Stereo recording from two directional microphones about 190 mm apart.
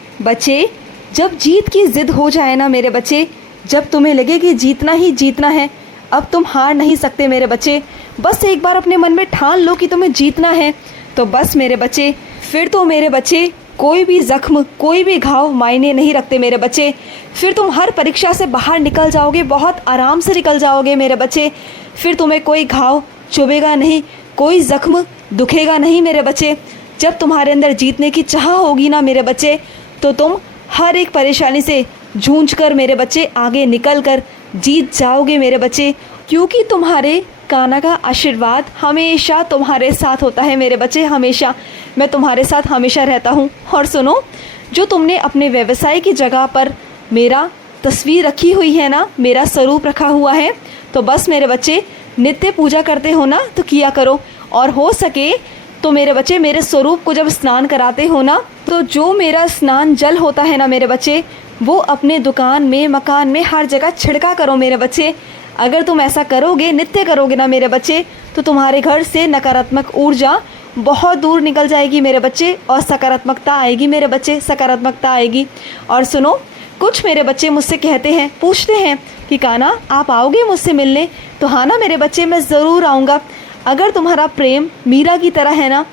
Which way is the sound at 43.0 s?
25° left (ahead or behind).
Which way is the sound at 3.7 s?
20° left (ahead or behind).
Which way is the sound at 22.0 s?
25° left (ahead or behind).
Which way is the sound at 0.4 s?
35° left (ahead or behind).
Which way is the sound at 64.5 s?
20° left (ahead or behind).